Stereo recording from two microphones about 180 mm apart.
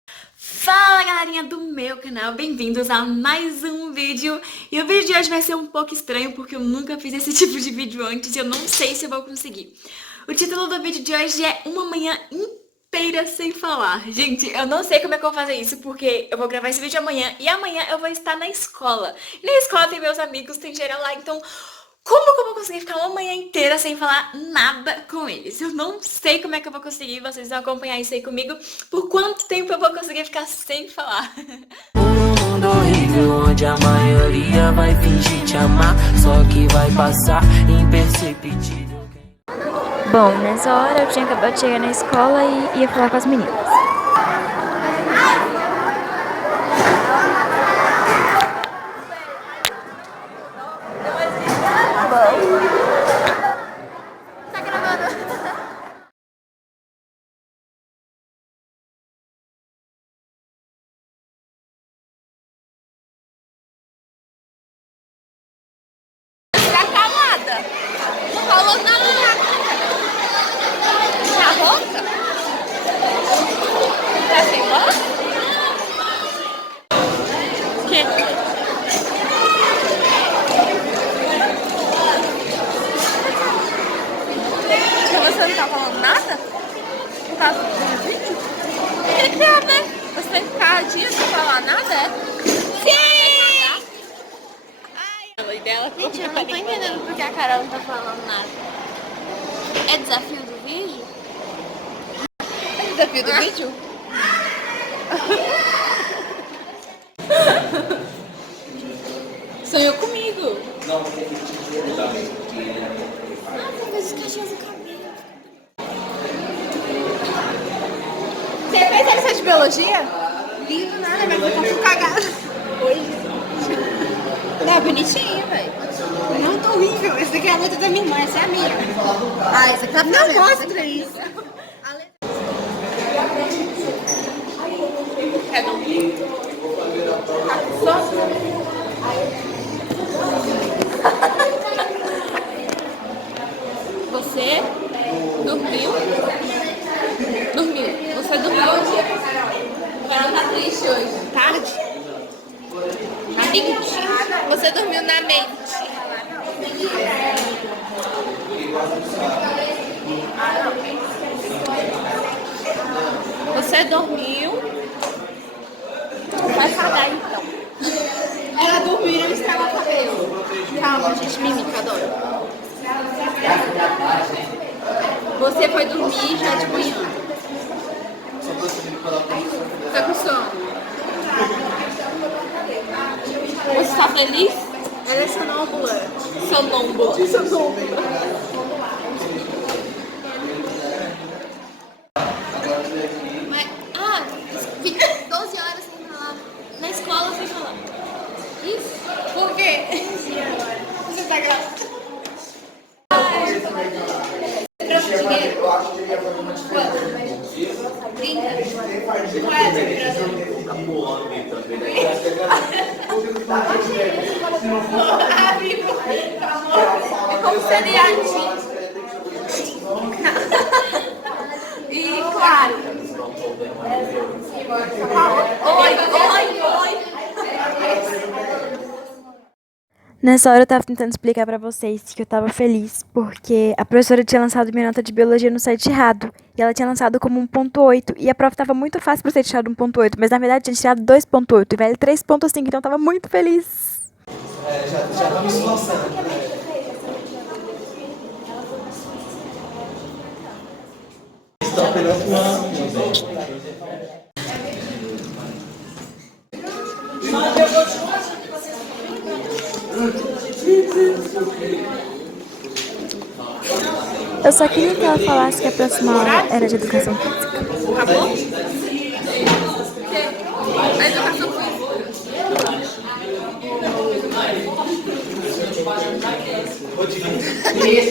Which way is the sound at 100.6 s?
30° left (ahead or behind).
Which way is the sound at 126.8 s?
50° left (ahead or behind).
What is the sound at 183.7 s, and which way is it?
A woman's voice, 30° left (ahead or behind).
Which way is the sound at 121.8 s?
Centre (ahead or behind).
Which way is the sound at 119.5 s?
15° right (ahead or behind).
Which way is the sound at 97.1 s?
5° left (ahead or behind).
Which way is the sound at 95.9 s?
10° left (ahead or behind).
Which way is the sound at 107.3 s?
15° right (ahead or behind).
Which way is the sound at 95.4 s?
75° left (ahead or behind).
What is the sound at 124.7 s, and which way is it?
A woman's voice, 35° left (ahead or behind).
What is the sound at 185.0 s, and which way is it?
Speech, 15° left (ahead or behind).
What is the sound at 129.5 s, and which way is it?
A woman's voice, 20° right (ahead or behind).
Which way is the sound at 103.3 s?
30° left (ahead or behind).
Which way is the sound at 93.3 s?
40° right (ahead or behind).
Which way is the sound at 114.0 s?
25° right (ahead or behind).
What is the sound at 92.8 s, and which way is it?
Child singing, 35° right (ahead or behind).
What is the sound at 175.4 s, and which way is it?
A woman's voice, 10° left (ahead or behind).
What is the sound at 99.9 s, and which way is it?
A woman's voice, 25° left (ahead or behind).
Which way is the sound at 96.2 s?
35° left (ahead or behind).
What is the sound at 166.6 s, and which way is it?
Chatter, 15° right (ahead or behind).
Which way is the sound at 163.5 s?
40° right (ahead or behind).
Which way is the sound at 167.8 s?
25° left (ahead or behind).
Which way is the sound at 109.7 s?
30° right (ahead or behind).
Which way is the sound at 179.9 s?
5° left (ahead or behind).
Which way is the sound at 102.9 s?
50° left (ahead or behind).